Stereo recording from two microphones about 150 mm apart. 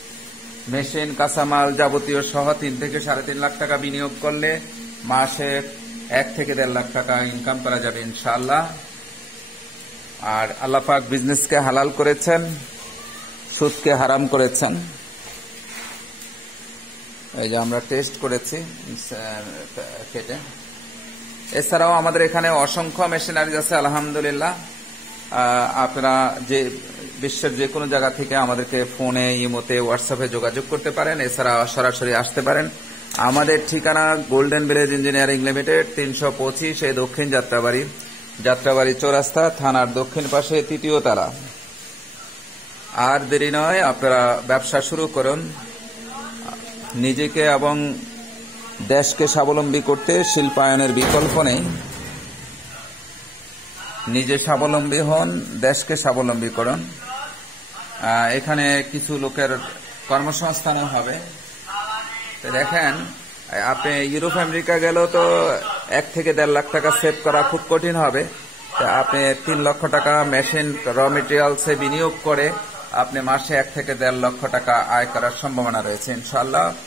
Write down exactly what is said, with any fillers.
Machine, কাঁচামাল যাবতীয় সহ তিন থেকে সাড়ে তিন লাখ টাকা বিনিয়োগ করলে মাসে এক থেকে দেড় লাখ টাকা ইনকাম করা যাবে ইনশাআল্লাহ। আর আল্লাহ পাক বিজনেসকে হালাল করেছেন, সুদকে হারাম করেছেন। এই যে আমরা টেস্ট করেছি কেটে। এছাড়াও আমাদের এখানে অসংখ্য মেশিনারিজ আছে আলহামদুলিল্লাহ। আপনারা যে বিশ্বের যে কোনো জায়গা থেকে আমাদেরকে ফোনে, ইমোতে, হোয়াটসঅ্যাপে যোগাযোগ করতে পারেন। এছাড়া সরাসরি আসতে পারেন। আমাদের ঠিকানা গোল্ডেন ভিলেজ ইঞ্জিনিয়ারিং লিমিটেড, তিনশো পঁচিশ এ দক্ষিণ যাত্রাবাড়ি, যাত্রাবাড়ি চৌরাস্তা, থানার দক্ষিণ পাশে তৃতীয় তালা। আর দেরি নয়, আপনারা ব্যবসা শুরু করুন। নিজেকে এবং দেশকে স্বাবলম্বী করতে শিল্পায়নের বিকল্প নেই। নিজে স্বাবলম্বী হন, দেশকে স্বাবলম্বী করুন। এখানে কিছু লোকের কর্মসংস্থানও হবে। দেখেন, আপনি ইউরোপ আমেরিকা গেলেও তো এক থেকে দেড় লাখ টাকা সেভ করা খুব কঠিন হবে। আপনি তিন লক্ষ টাকা মেশিন, র মেটেরিয়ালসে বিনিয়োগ করে আপনি মাসে এক থেকে দেড় লক্ষ টাকা আয় করার সম্ভাবনা রয়েছে ইনশাআল্লাহ।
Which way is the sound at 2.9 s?
20° right (ahead or behind).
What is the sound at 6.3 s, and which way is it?
A man's voice, 20° right (ahead or behind).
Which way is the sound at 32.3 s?
15° left (ahead or behind).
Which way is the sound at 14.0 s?
35° left (ahead or behind).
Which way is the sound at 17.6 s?
20° left (ahead or behind).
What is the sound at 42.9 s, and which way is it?
Speech, centre (ahead or behind).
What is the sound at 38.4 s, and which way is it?
A man's voice, 10° left (ahead or behind).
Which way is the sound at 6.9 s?
35° right (ahead or behind).